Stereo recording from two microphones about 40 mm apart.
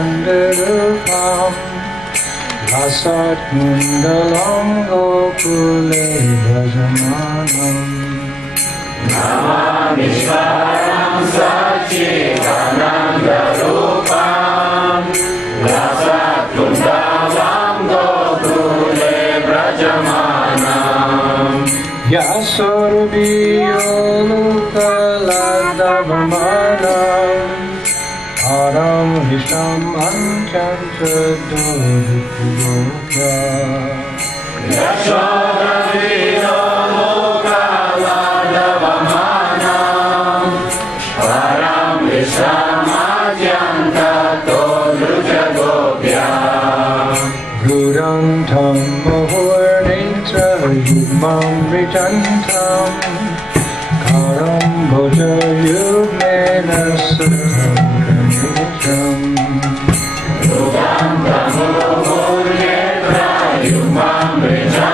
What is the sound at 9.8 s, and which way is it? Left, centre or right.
Choir, centre.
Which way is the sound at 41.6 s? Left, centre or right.
Right.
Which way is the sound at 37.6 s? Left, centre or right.
Right.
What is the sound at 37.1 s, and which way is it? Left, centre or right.
Chant, right.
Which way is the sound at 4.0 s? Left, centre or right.
Centre.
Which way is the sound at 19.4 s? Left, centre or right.
Centre.